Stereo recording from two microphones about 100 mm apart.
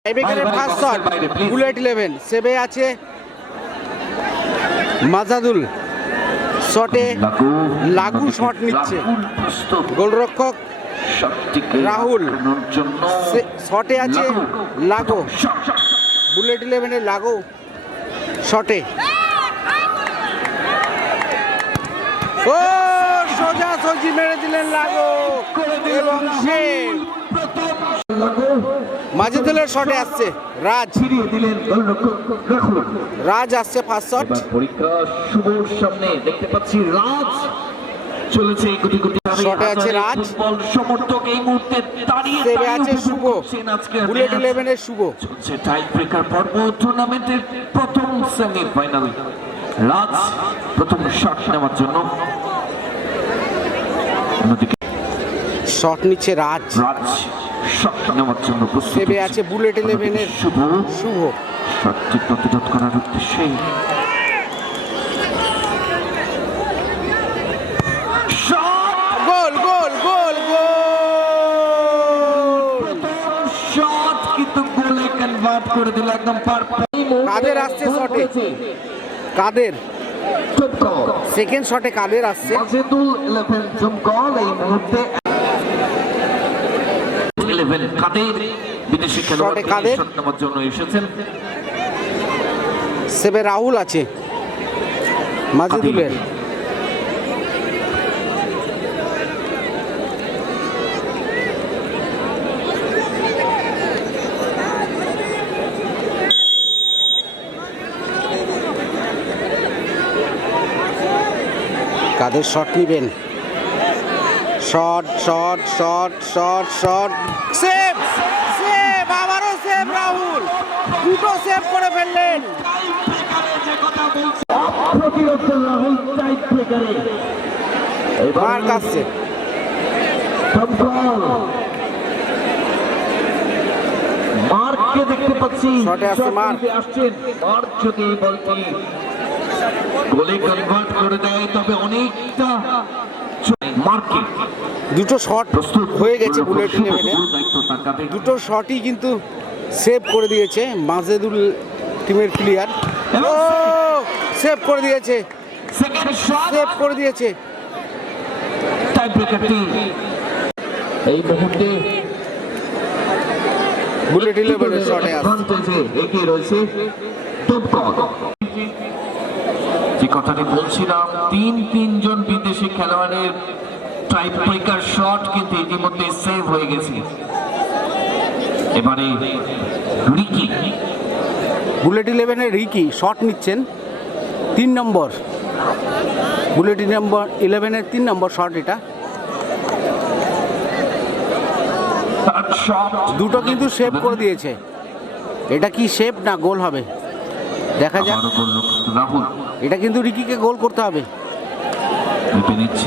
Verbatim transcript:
এখানে first shot bullet eleven সেভে আছে মাজাদুল, শটে লাগু শট নিচ্ছে গোলরক্ষক রাহুল, শটে আছে লাগো, বুলেট ইলেভেনে লাগো শটে, ও সোজা সজি মেরে দিলেন লাগো এবং সে মাজিদুলের শটে আসছে রাজ, রাজ আসছে ফার্স্ট শট। সামনে দেখতে পাচ্ছি রাজ চলেছে, শটে আছে রাজ, সমর্থক এই মুহূর্তে দাঁড়িয়ে সেভে আছে শুভ, বুলেট ইলেভেনের শুভ, চলছে টাই ব্রেকার পর্ব টুর্নামেন্টের প্রথম সেমিফাইনাল। রাজ প্রথম শট নেওয়ার জন্য শট নিচ্ছে রাজ, রাজ শট নেওয়ার জন্য সেভে আছে বুলেট ইলেভেনের শুভ, শুভ শটটি প্রতিরোধ করার উদ্দেশ্যে গোল গোল গোল গোল শট কিন্তু গোলে কনভার্ট করে দিল একদম পারফেক্ট। কাদের আসছে শটে, কাদের সেকেন্ড শটে কাদের আসছে, মাজিদুল ইলেভেন জমকল এই মুহূর্তে ইলেভেন কাদের বিদেশি খেলোয়াড় কাদের শট নেওয়ার জন্য এসেছেন। সেভে রাহুল আছে মাজিদুলের, কাদের শট নিবেন, shot shot shot shot shot save save আবারও সেভ রাহুল, দুটো সেভ করে ফেললেন। মার কাছে মার্ককে দেখতে পাচ্ছি শটে আসছে, মার্ক আসছেন, মার্ক যদি বলটি গোলে কনভার্ট করে দেয় তবে অনেকটা মার্কিং। দুটো শট হয়ে গেছে বুলেট ইলেভেনে, দুটো শটই কিন্তু সেভ করে দিয়েছে মাজেদুল টিমের প্লেয়ার, ও সেভ করে দিয়েছে, সেভ করে দিয়েছে টাই ব্রেকারটি এই মুহূর্তে বুলেট ইলেভেনের শটে আসছে, এগিয়ে রয়েছে টপকল। যে কথাটি বলছিলাম তিন তিনজন বিদেশি খেলোয়াড়ের টাই ব্রেকার শট কিন্তু ইতিমধ্যে সেভ হয়ে গেছে। এবারে রিকি, বুলেট ইলেভেনের রিকি শট নিচ্ছেন তিন নম্বর, বুলেট নম্বর ইলেভেনের তিন নম্বর শট, এটা দুটো কিন্তু সেভ করে দিয়েছে, এটা কি সেভ না গোল হবে দেখা যাক, এটা কিন্তু রিকিকে গোল করতে হবে।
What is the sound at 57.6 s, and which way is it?
A man's voice, 20° right (ahead or behind).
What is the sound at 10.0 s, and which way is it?
Speech, 10° left (ahead or behind).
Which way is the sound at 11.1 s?
25° right (ahead or behind).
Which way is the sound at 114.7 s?
5° left (ahead or behind).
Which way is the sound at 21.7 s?
40° right (ahead or behind).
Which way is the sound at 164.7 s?
50° left (ahead or behind).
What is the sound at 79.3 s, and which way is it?
Speech, 10° left (ahead or behind).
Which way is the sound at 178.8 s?
25° right (ahead or behind).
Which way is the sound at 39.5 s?
5° left (ahead or behind).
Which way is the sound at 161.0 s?
55° left (ahead or behind).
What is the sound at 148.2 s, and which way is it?
A man's voice, 10° left (ahead or behind).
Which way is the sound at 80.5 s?
55° left (ahead or behind).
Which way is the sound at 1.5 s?
10° left (ahead or behind).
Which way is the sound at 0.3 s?
20° right (ahead or behind).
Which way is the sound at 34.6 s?
45° right (ahead or behind).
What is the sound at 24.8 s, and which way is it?
A man's voice, 20° right (ahead or behind).